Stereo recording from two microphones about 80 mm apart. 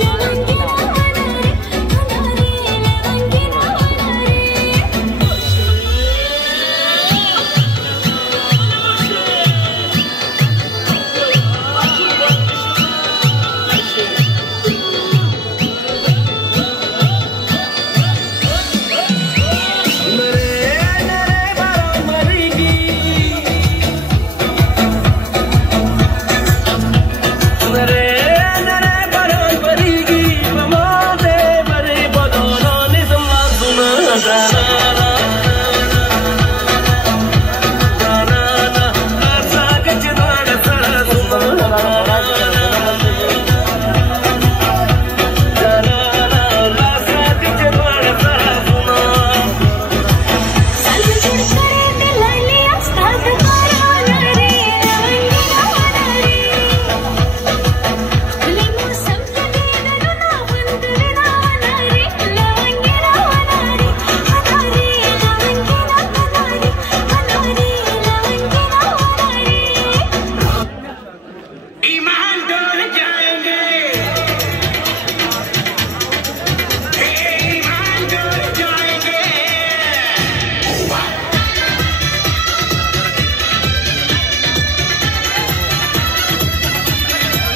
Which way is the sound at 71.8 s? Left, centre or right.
Left.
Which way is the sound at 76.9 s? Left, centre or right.
Left.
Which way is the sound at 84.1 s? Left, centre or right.
Left.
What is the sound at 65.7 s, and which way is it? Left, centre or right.
Music, left.